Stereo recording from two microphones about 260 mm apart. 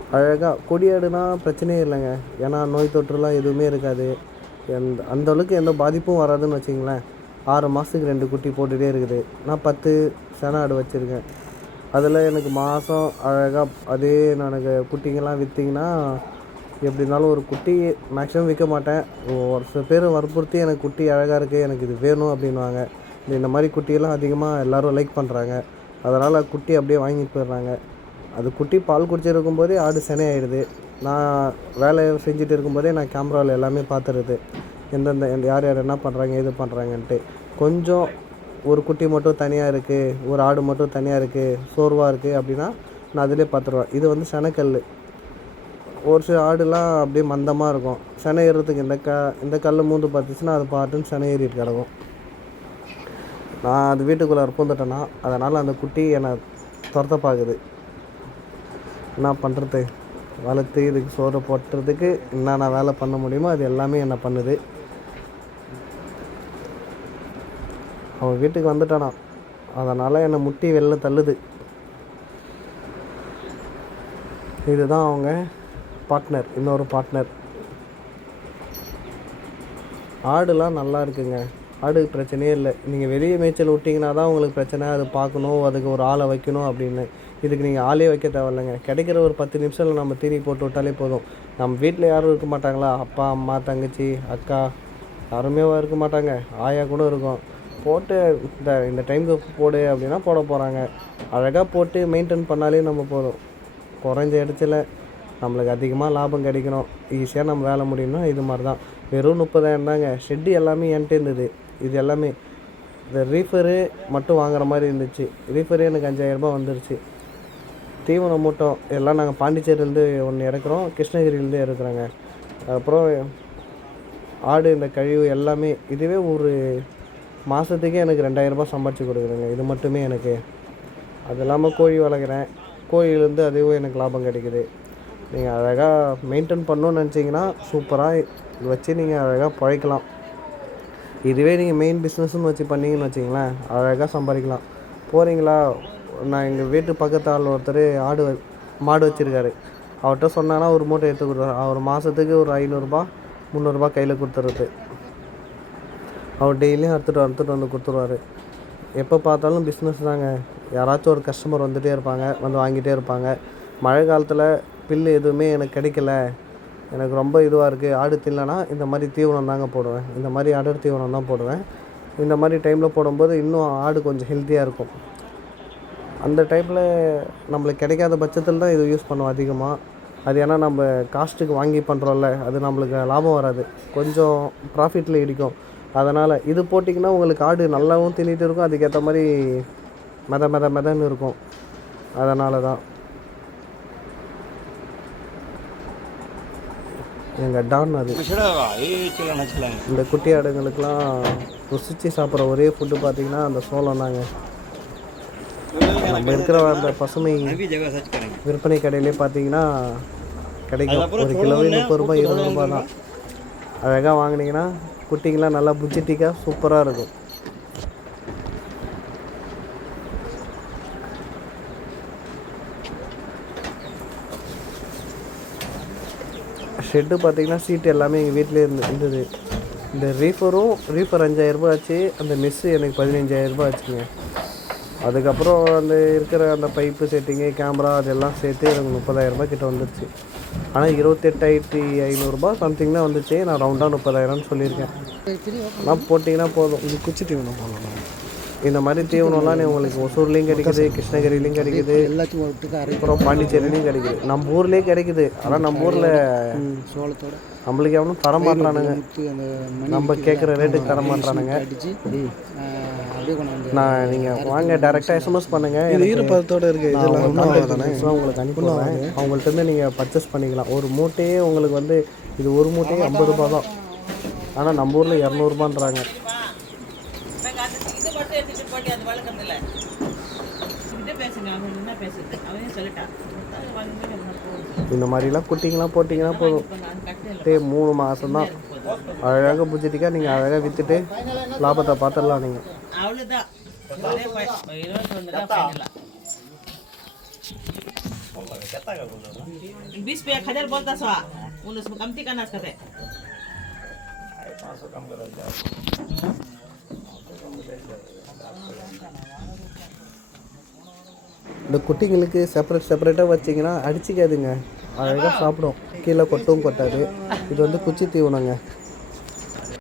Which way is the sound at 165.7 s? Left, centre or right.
Centre.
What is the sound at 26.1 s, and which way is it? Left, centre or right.
Speech, centre.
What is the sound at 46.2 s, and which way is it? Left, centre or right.
A man's voice, centre.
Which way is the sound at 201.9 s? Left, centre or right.
Centre.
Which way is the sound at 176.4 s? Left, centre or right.
Centre.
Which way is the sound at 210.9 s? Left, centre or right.
Right.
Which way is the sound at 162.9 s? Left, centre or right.
Centre.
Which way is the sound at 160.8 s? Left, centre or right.
Centre.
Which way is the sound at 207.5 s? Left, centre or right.
Right.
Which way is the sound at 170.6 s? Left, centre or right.
Centre.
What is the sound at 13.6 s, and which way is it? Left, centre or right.
Speech, centre.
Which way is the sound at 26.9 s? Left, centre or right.
Centre.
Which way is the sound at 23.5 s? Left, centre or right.
Centre.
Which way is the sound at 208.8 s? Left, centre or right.
Centre.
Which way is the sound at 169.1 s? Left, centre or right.
Centre.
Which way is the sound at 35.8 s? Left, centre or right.
Centre.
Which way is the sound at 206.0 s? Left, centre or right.
Centre.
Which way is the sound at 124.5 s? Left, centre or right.
Centre.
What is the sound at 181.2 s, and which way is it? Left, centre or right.
Speech, centre.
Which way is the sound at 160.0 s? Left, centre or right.
Centre.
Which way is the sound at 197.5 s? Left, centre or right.
Centre.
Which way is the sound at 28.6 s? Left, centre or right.
Centre.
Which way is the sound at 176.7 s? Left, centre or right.
Centre.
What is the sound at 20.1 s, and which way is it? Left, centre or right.
A man's voice, centre.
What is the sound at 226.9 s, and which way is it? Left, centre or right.
Speech, centre.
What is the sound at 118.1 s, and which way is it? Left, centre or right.
A man's voice, centre.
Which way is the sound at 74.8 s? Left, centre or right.
Centre.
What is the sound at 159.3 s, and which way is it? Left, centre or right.
Speech, centre.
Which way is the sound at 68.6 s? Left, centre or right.
Centre.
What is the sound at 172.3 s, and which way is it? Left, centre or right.
A man's voice, centre.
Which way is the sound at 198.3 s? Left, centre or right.
Right.